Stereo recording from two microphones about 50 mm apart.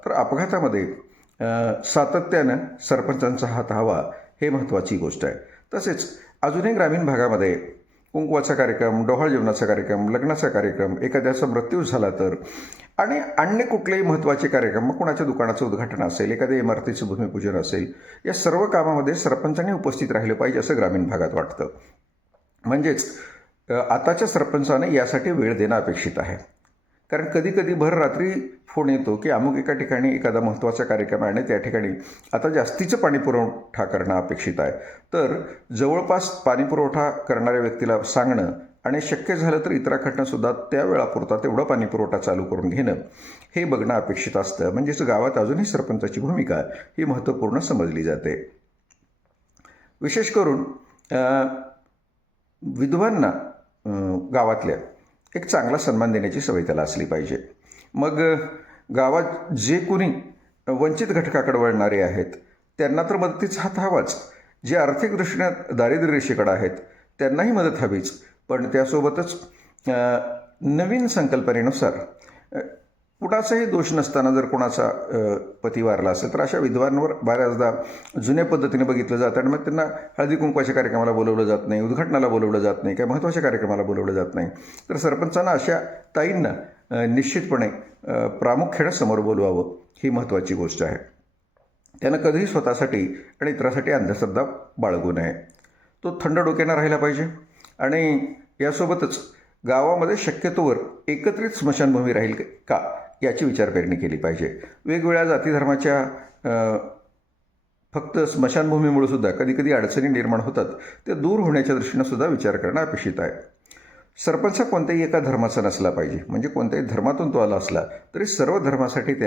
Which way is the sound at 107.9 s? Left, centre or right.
Right.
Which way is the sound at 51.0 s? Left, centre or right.
Centre.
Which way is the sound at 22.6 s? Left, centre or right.
Right.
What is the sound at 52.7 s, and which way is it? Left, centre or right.
Speech, right.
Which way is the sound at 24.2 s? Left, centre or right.
Right.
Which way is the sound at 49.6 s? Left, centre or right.
Right.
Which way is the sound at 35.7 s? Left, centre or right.
Centre.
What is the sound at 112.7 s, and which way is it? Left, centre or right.
A man's voice, right.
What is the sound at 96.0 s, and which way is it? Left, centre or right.
A man's voice, right.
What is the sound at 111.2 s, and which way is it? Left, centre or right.
Speech, right.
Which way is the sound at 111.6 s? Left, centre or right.
Right.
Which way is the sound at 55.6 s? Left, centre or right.
Centre.